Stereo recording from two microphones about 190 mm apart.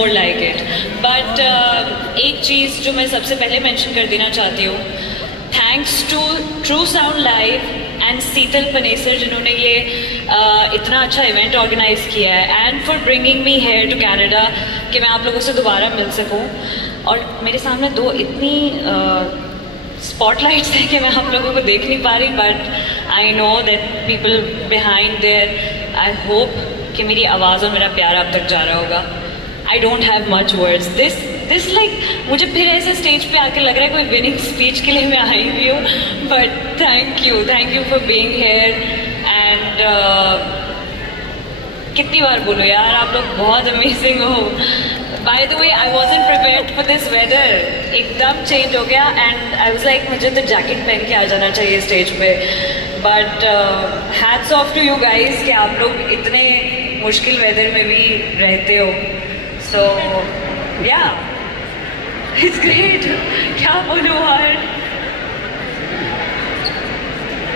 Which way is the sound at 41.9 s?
25° left (ahead or behind).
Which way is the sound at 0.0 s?
35° left (ahead or behind).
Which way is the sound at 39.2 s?
25° left (ahead or behind).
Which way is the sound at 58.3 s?
20° left (ahead or behind).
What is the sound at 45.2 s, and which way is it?
A woman's voice, 25° left (ahead or behind).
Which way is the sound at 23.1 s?
25° left (ahead or behind).